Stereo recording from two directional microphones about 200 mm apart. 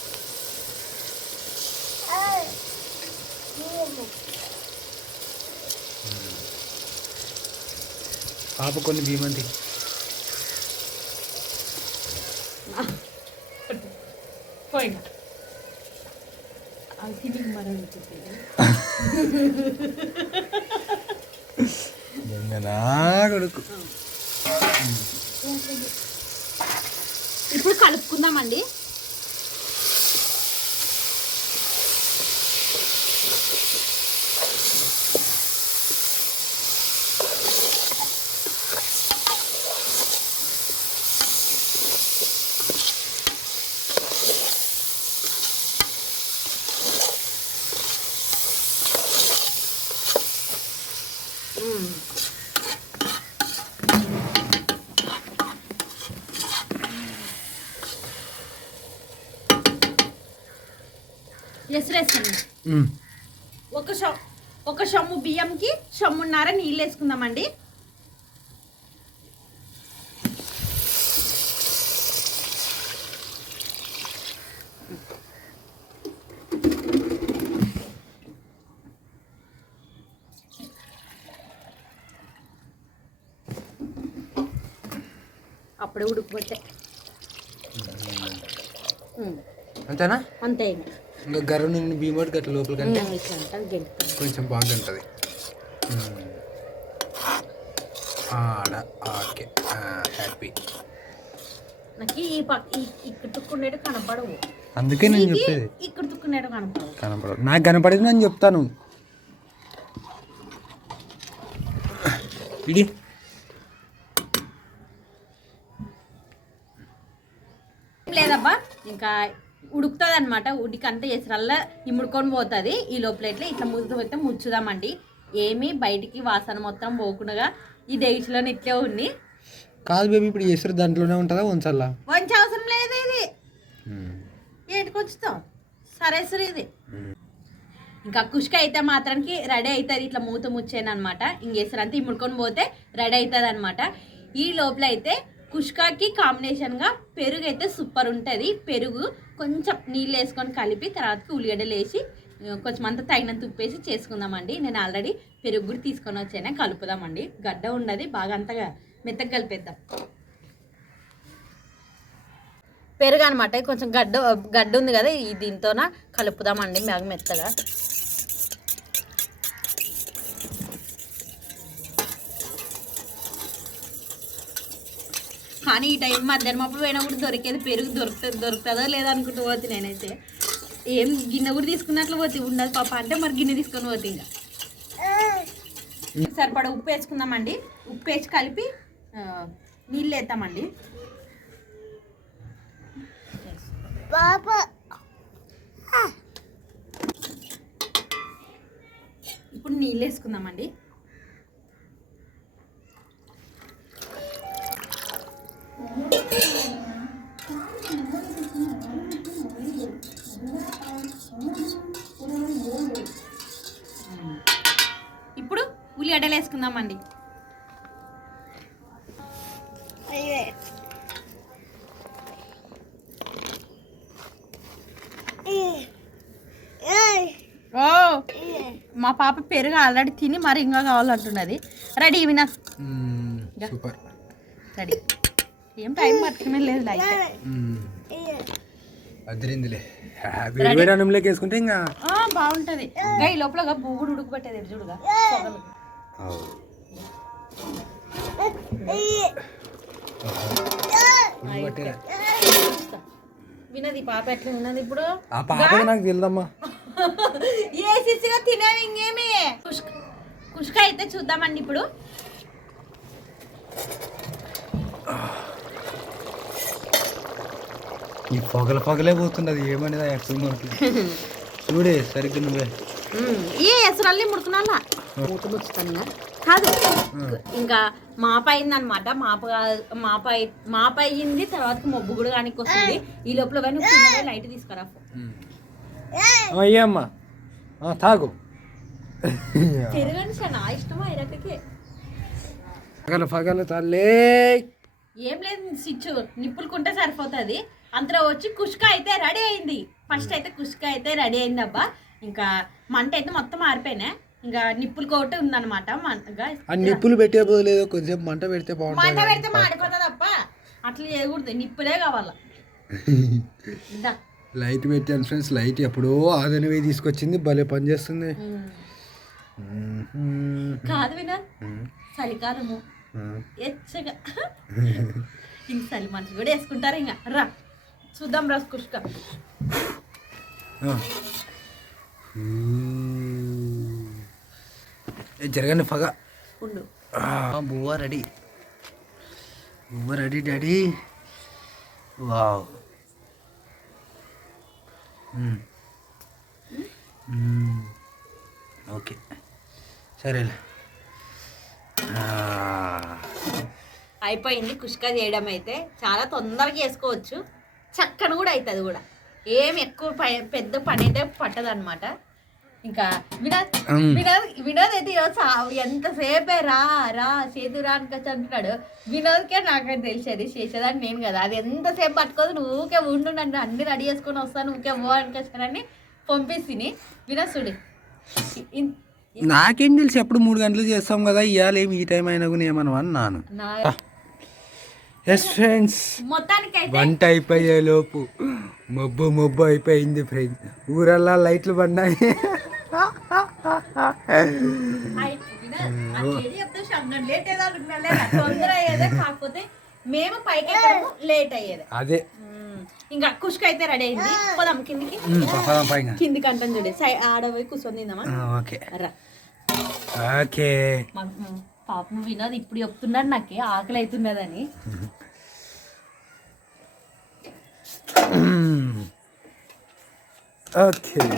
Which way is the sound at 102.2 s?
5° left (ahead or behind).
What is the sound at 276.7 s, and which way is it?
Speech, 10° right (ahead or behind).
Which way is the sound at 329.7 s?
15° left (ahead or behind).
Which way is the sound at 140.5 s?
5° left (ahead or behind).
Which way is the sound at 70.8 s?
10° left (ahead or behind).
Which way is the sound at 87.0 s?
5° left (ahead or behind).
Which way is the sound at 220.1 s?
40° left (ahead or behind).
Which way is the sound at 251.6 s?
5° left (ahead or behind).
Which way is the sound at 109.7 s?
5° left (ahead or behind).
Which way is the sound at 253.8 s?
30° right (ahead or behind).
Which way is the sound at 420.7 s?
5° left (ahead or behind).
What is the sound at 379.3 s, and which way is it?
Speech, 10° left (ahead or behind).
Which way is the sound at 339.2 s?
Centre (ahead or behind).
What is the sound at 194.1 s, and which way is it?
A child's voice, 30° left (ahead or behind).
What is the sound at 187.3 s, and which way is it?
A woman's voice, 10° right (ahead or behind).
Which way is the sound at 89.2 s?
15° left (ahead or behind).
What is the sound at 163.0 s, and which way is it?
A woman's voice, 10° left (ahead or behind).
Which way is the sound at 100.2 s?
10° left (ahead or behind).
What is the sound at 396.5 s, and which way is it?
A woman's voice, 65° right (ahead or behind).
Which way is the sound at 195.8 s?
30° left (ahead or behind).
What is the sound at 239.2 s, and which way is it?
A man's voice, 5° left (ahead or behind).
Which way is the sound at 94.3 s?
Centre (ahead or behind).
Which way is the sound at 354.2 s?
Centre (ahead or behind).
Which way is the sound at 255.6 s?
10° right (ahead or behind).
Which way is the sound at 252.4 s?
Centre (ahead or behind).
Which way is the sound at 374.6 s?
5° left (ahead or behind).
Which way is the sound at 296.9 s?
Centre (ahead or behind).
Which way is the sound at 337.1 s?
5° left (ahead or behind).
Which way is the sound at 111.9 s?
15° left (ahead or behind).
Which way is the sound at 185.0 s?
55° left (ahead or behind).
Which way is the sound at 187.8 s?
10° left (ahead or behind).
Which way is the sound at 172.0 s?
Centre (ahead or behind).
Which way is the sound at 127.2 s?
5° left (ahead or behind).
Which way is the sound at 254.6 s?
15° right (ahead or behind).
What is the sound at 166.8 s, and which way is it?
Speech, 15° left (ahead or behind).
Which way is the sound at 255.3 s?
10° left (ahead or behind).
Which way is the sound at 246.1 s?
20° left (ahead or behind).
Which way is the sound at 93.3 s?
20° left (ahead or behind).